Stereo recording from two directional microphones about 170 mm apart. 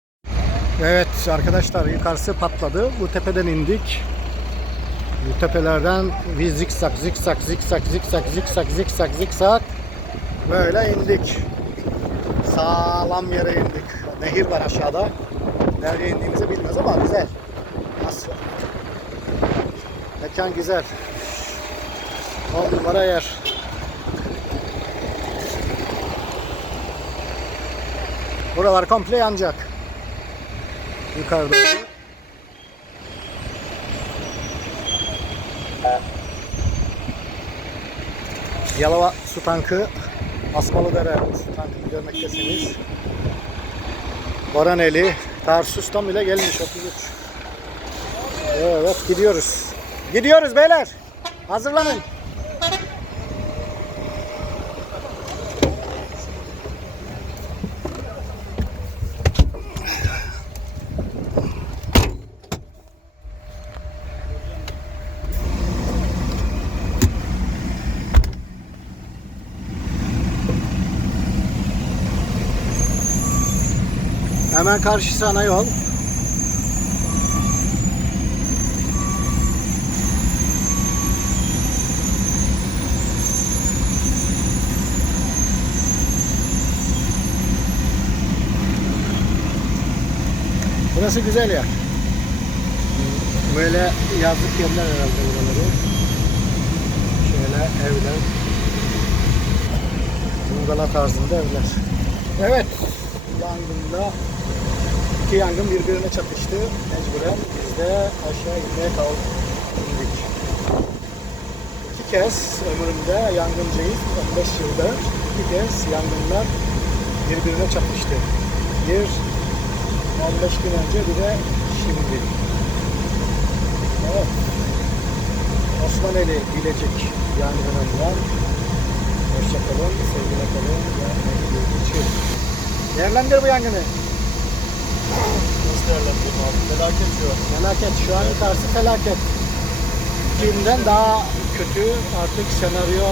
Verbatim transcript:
Evet arkadaşlar, yukarısı patladı. Bu tepeden indik. Bu tepelerden bir zikzak zikzak zikzak zikzak zikzak zikzak zikzak böyle indik. Sağlam yere indik. Nehir var aşağıda. Nereye indiğimizi bilmiyoruz ama güzel. Nasıl? Mekan güzel. On numara yer. Buralar komple yanacak. Yukarıda. Yalova su tankı, Asmalıdere su tankını görmektesiniz. Baraneli, Tarsus'tan bile gelmiş otuz üç. Evet, gidiyoruz. Gidiyoruz beyler. Hazırlanın. Hemen karşısı ana yol. Burası güzel ya. Böyle yazlık yerler herhalde buraları. Şöyle evler. Bungala tarzında evler. Evet. Yangında iki yangın birbirine çatıştı. Mecburen biz de aşağı inmeye kaldık. İki kez ömrümde yangıncıyız. on beş yılda iki kez yangınlar birbirine çatıştı. Bir on beş gün önce, bir de şimdi. Evet. Osmaneli Bilecik yangınından. Hoşçakalın, sevgiyle kalın. Değerlendir bu yangını. Nasıl değerlendireyim abi? Felaket şu an. Felaket. Şu an yukarısı felaket. Filmden daha kötü artık senaryo.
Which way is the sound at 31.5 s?
65° left (ahead or behind).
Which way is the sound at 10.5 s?
20° left (ahead or behind).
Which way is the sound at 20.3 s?
20° left (ahead or behind).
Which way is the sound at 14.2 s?
15° left (ahead or behind).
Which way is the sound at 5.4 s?
5° left (ahead or behind).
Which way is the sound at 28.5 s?
15° left (ahead or behind).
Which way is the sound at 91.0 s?
15° left (ahead or behind).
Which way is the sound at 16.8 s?
20° left (ahead or behind).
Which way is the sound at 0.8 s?
10° left (ahead or behind).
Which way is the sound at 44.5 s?
5° left (ahead or behind).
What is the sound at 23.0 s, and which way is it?
Speech, 10° left (ahead or behind).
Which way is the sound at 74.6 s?
15° left (ahead or behind).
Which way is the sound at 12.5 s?
25° left (ahead or behind).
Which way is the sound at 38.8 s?
10° left (ahead or behind).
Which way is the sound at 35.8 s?
40° left (ahead or behind).